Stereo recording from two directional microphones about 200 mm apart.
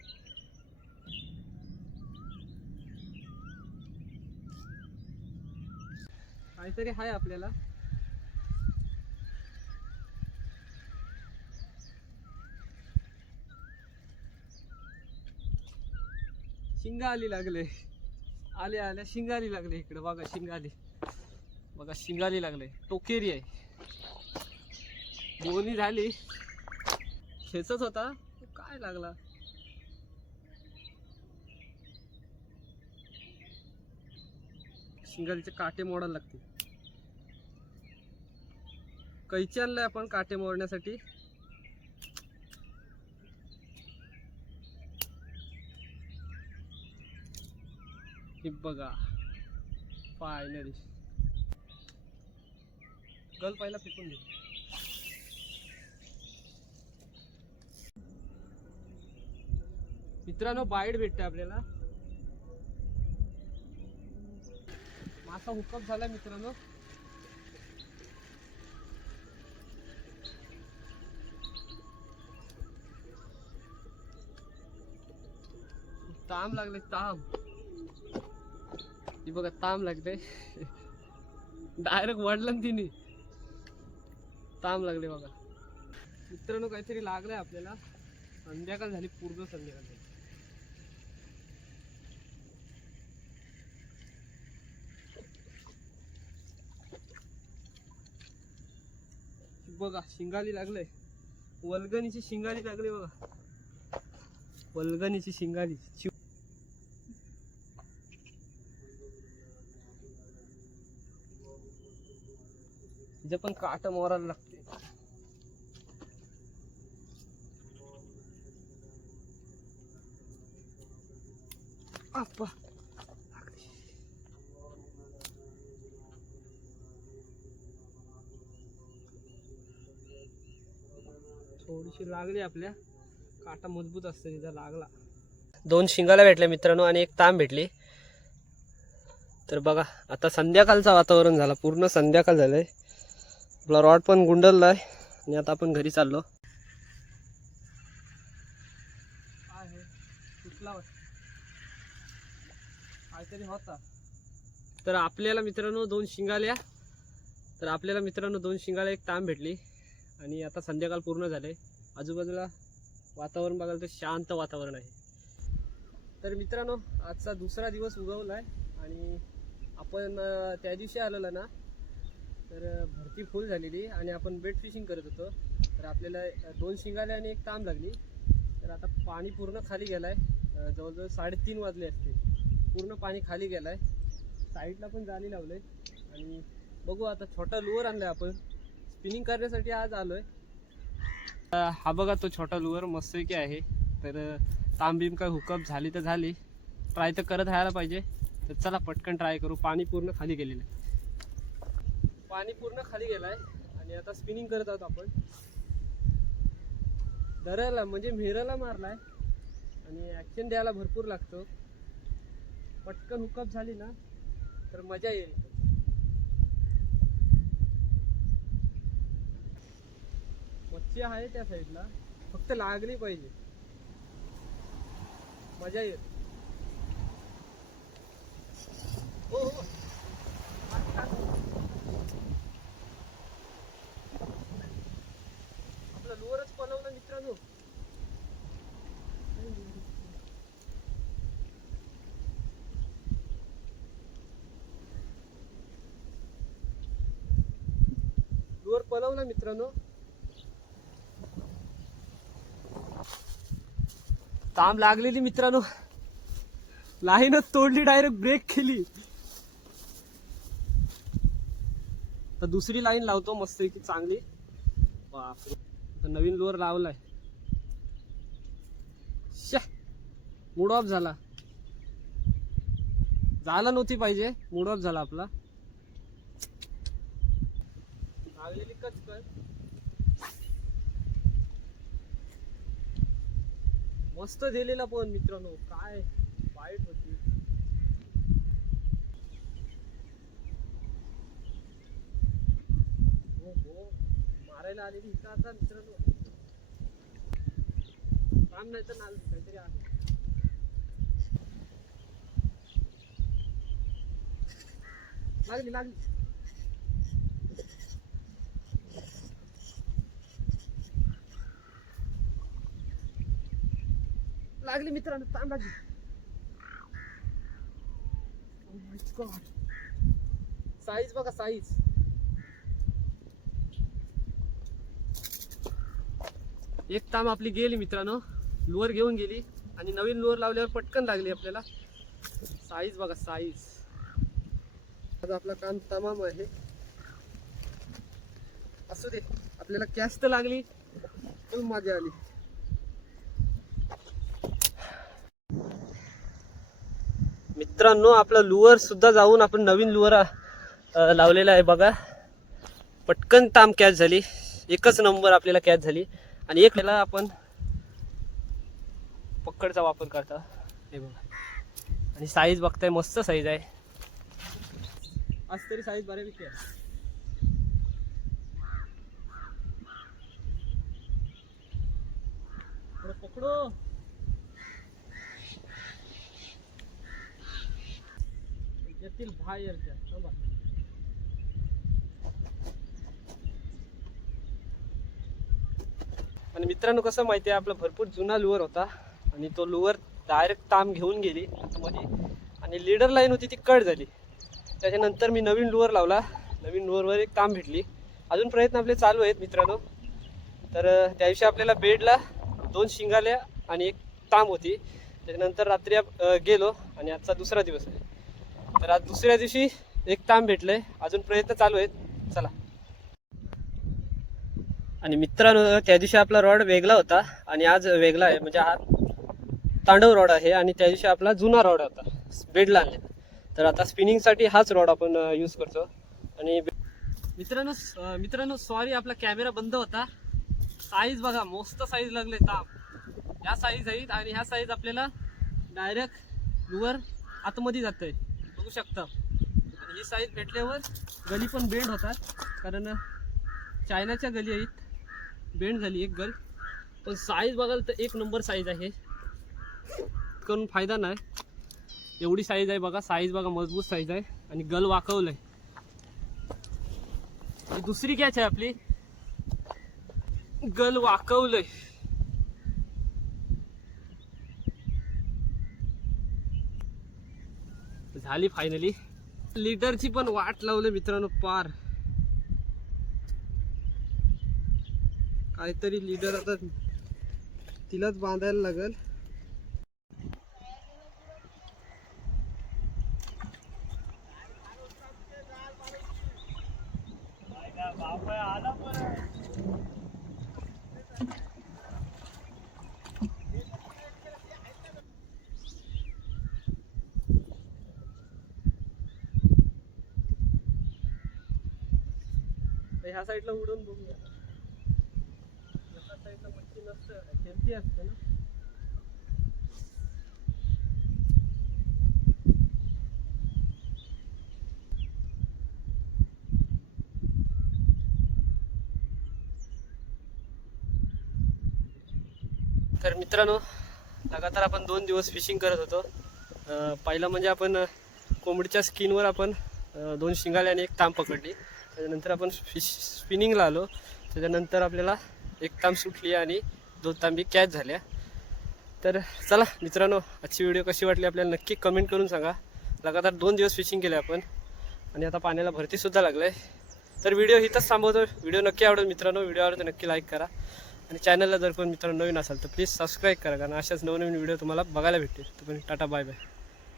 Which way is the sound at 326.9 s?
10° right (ahead or behind).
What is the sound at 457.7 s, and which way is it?
Speech, 15° right (ahead or behind).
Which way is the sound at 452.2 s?
Centre (ahead or behind).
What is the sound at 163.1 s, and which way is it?
Speech, 5° right (ahead or behind).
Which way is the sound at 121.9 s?
Centre (ahead or behind).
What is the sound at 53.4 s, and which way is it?
Speech, 5° right (ahead or behind).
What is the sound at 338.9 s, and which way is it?
A man's voice, 15° right (ahead or behind).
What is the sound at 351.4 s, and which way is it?
A man's voice, 5° right (ahead or behind).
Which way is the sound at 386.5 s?
5° right (ahead or behind).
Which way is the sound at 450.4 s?
Centre (ahead or behind).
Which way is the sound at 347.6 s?
15° left (ahead or behind).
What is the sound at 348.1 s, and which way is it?
A man's voice, 20° left (ahead or behind).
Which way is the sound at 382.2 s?
55° right (ahead or behind).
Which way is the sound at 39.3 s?
5° right (ahead or behind).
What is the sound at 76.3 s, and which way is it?
Speech, 5° left (ahead or behind).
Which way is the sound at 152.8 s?
5° right (ahead or behind).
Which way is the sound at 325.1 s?
20° right (ahead or behind).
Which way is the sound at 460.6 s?
10° left (ahead or behind).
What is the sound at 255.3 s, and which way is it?
Speech, 20° right (ahead or behind).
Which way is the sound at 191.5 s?
Centre (ahead or behind).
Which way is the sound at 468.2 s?
5° left (ahead or behind).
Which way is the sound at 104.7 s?
10° right (ahead or behind).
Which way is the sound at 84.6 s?
5° left (ahead or behind).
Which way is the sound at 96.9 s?
20° left (ahead or behind).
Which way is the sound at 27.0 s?
5° right (ahead or behind).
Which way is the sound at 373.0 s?
20° right (ahead or behind).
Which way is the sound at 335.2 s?
10° right (ahead or behind).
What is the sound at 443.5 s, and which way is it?
Crow, 5° left (ahead or behind).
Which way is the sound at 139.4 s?
5° right (ahead or behind).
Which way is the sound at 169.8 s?
15° right (ahead or behind).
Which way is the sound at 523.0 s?
5° right (ahead or behind).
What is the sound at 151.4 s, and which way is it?
Vehicle, 5° right (ahead or behind).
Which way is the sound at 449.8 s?
15° right (ahead or behind).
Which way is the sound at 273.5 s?
20° right (ahead or behind).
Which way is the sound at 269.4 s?
15° right (ahead or behind).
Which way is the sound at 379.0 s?
20° right (ahead or behind).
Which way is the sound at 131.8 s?
Centre (ahead or behind).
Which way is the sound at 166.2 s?
15° right (ahead or behind).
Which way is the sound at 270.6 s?
15° right (ahead or behind).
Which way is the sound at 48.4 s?
5° right (ahead or behind).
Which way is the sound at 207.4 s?
15° right (ahead or behind).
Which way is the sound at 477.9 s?
5° right (ahead or behind).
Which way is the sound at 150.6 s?
10° right (ahead or behind).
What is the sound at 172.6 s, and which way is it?
Speech, 15° right (ahead or behind).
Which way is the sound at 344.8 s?
10° right (ahead or behind).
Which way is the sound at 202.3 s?
15° right (ahead or behind).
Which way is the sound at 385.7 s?
55° right (ahead or behind).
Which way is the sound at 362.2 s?
5° right (ahead or behind).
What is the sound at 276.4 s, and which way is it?
Vehicle, 15° right (ahead or behind).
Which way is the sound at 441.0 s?
5° right (ahead or behind).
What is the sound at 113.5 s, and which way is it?
Speech, centre (ahead or behind).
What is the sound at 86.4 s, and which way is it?
Speech, centre (ahead or behind).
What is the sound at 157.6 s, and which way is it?
A man's voice, centre (ahead or behind).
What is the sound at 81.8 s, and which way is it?
Speech, 5° left (ahead or behind).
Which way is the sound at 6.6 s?
5° right (ahead or behind).